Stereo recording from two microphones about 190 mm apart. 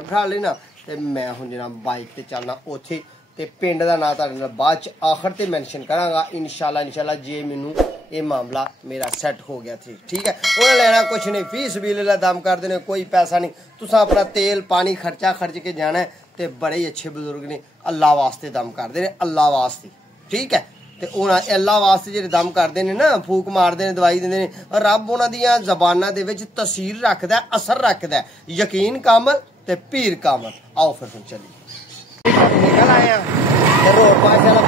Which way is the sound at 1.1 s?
30° left (ahead or behind).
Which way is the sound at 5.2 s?
30° left (ahead or behind).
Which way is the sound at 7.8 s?
Centre (ahead or behind).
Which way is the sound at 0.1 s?
Centre (ahead or behind).